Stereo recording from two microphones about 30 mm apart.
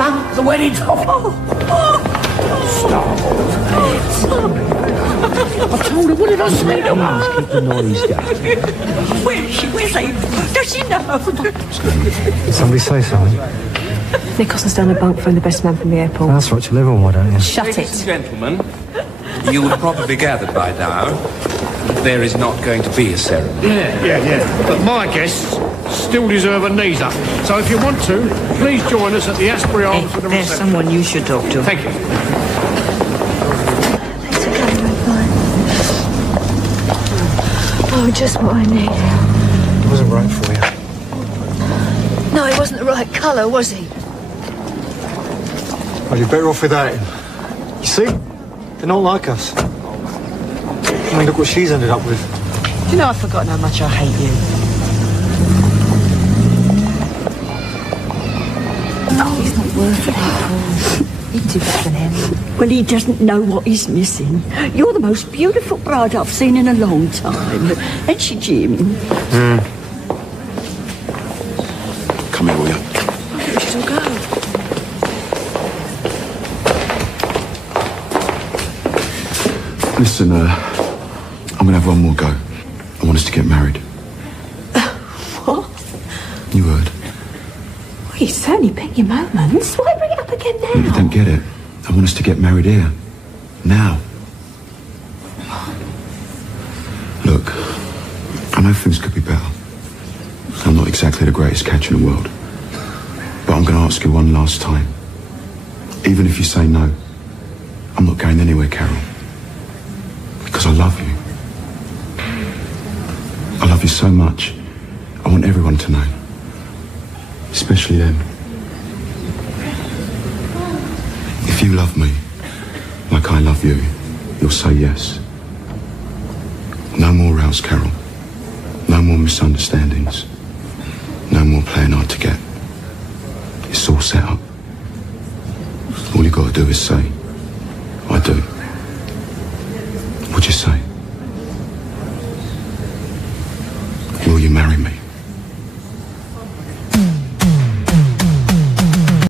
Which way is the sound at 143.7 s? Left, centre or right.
Centre.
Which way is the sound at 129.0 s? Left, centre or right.
Centre.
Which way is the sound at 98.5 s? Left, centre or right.
Centre.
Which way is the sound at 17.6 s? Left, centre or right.
Centre.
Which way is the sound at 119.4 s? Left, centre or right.
Centre.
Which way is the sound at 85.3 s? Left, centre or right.
Centre.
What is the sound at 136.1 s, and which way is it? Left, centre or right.
Speech, centre.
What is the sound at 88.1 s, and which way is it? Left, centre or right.
A man's voice, centre.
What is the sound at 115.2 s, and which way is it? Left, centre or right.
Speech, centre.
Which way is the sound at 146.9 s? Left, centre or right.
Centre.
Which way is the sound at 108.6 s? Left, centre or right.
Centre.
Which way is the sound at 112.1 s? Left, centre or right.
Centre.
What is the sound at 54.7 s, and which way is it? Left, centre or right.
Boat, centre.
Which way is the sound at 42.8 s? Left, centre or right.
Centre.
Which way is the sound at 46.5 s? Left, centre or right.
Centre.